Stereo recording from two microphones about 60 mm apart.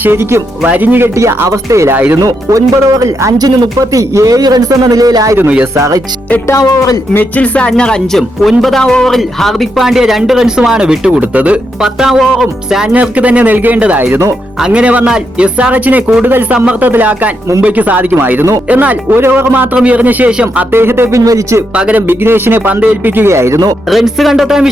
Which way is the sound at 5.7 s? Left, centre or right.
Right.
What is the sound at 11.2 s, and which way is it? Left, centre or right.
Speech, right.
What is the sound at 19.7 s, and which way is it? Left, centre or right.
Speech, right.